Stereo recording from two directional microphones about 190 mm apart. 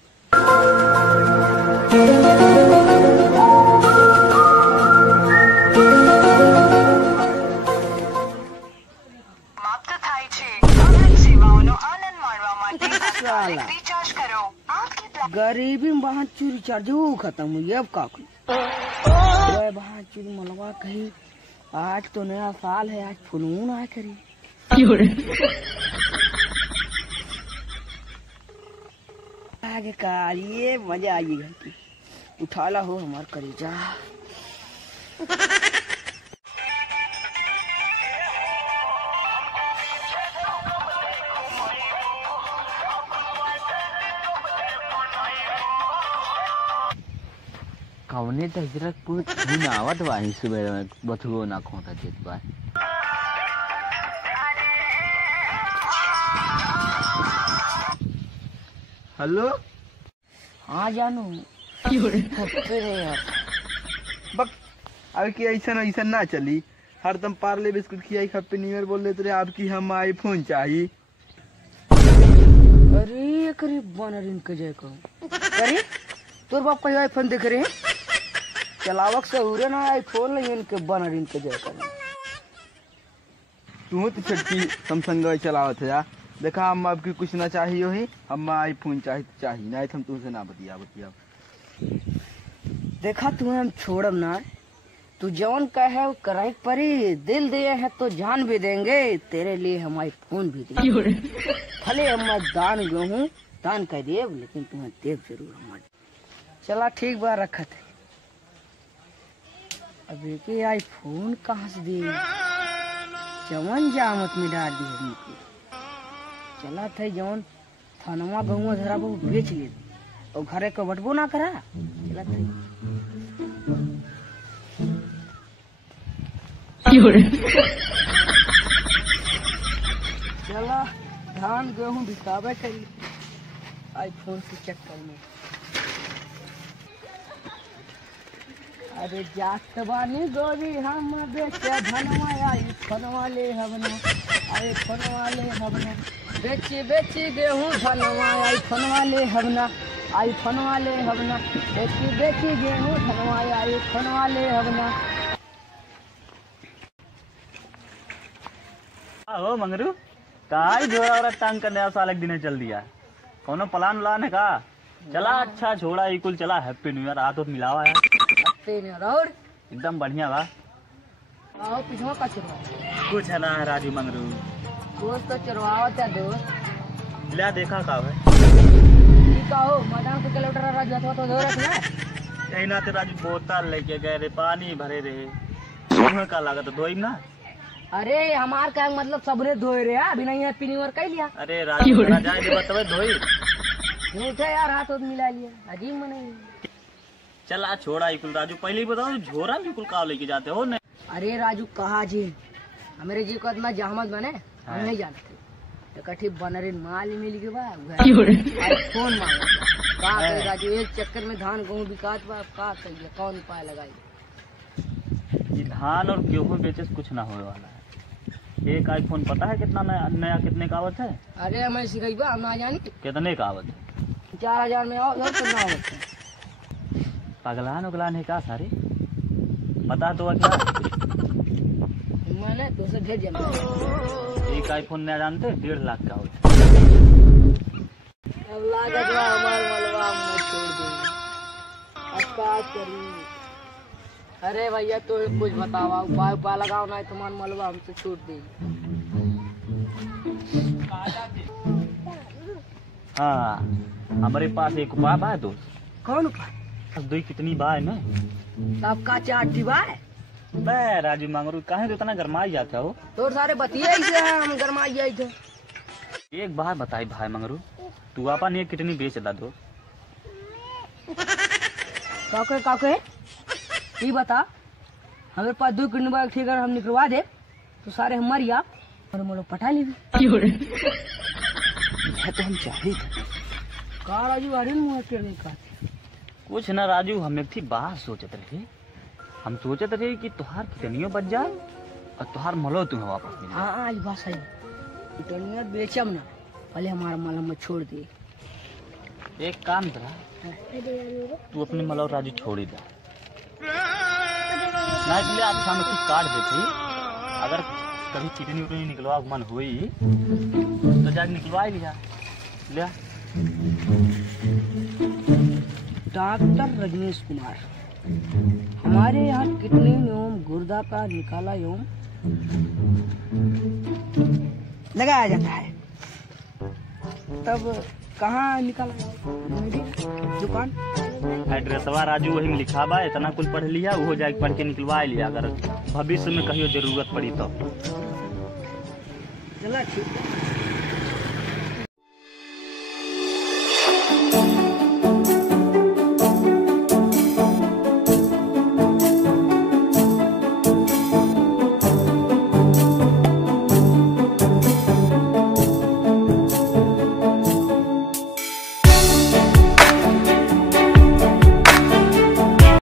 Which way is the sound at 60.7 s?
20° right (ahead or behind).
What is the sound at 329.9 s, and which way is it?
Speech, centre (ahead or behind).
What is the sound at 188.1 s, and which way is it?
A man's voice, 15° right (ahead or behind).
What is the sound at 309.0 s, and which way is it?
A man's voice, 10° right (ahead or behind).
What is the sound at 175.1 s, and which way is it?
Speech, 10° right (ahead or behind).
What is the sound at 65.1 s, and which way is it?
Speech, 5° right (ahead or behind).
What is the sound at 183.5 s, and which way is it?
Speech, 10° right (ahead or behind).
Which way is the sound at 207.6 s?
Centre (ahead or behind).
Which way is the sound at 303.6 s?
Centre (ahead or behind).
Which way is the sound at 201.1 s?
20° right (ahead or behind).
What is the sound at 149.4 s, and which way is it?
A man's voice, 15° right (ahead or behind).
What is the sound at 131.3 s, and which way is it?
A man's voice, 5° right (ahead or behind).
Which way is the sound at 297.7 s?
25° right (ahead or behind).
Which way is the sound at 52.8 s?
10° right (ahead or behind).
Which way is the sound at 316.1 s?
5° right (ahead or behind).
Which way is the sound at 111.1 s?
20° right (ahead or behind).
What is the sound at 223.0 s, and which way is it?
Speech, centre (ahead or behind).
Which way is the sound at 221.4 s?
20° right (ahead or behind).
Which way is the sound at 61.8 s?
Centre (ahead or behind).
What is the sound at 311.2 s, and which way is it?
Speech, 5° right (ahead or behind).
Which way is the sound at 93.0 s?
10° right (ahead or behind).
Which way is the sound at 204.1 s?
10° right (ahead or behind).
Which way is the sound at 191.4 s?
5° right (ahead or behind).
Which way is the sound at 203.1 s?
10° right (ahead or behind).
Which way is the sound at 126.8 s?
Centre (ahead or behind).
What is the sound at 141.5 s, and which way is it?
Speech, centre (ahead or behind).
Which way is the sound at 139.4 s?
20° right (ahead or behind).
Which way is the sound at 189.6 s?
Centre (ahead or behind).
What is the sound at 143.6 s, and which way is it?
Speech, centre (ahead or behind).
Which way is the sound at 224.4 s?
20° right (ahead or behind).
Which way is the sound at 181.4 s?
Centre (ahead or behind).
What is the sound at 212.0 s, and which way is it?
Speech, 25° right (ahead or behind).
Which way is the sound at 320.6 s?
20° right (ahead or behind).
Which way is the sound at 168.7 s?
15° right (ahead or behind).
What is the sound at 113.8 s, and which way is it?
A man's voice, centre (ahead or behind).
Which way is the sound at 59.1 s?
10° right (ahead or behind).